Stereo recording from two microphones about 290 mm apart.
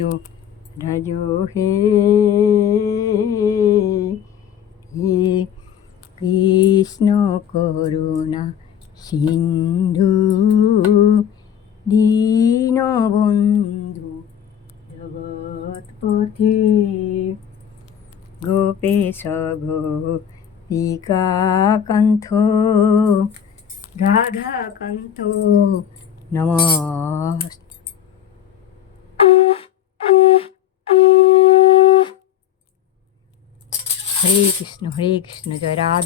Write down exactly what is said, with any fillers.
ભજો હે কৃষ্ণ করুণা সিন্ধু দীনবন্ধু জগৎপথে গোপেশ গোপিকাকান্ত রাধাকান্ত নমস্তে। হরে কৃষ্ণ হরে কৃষ্ণ জয় রাধা।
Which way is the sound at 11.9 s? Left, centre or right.
Centre.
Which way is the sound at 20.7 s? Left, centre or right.
Centre.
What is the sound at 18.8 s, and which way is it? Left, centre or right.
Mantra, centre.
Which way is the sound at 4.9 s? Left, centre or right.
Centre.